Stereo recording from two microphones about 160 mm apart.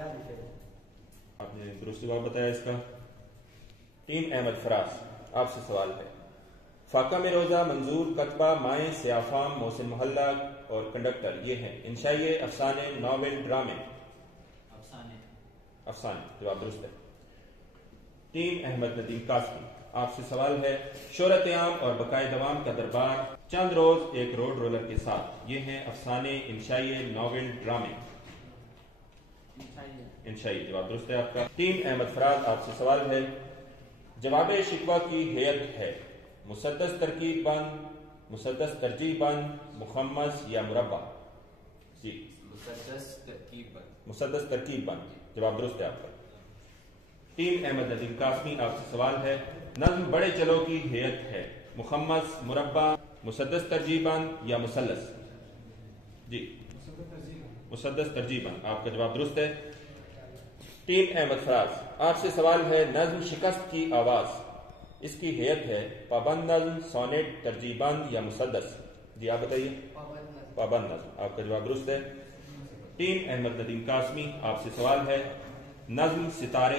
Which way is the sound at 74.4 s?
45° left (ahead or behind).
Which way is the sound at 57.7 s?
45° left (ahead or behind).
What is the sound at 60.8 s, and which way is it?
A man's voice, 35° left (ahead or behind).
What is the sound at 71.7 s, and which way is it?
A man's voice, 40° left (ahead or behind).